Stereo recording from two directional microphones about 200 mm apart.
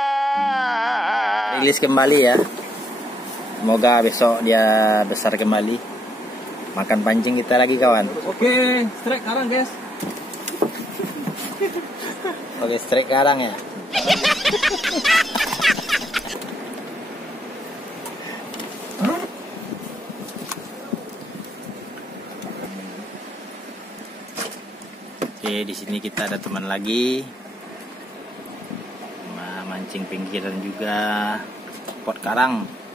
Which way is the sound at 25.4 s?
Centre (ahead or behind).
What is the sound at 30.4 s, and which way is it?
Speech, 5° left (ahead or behind).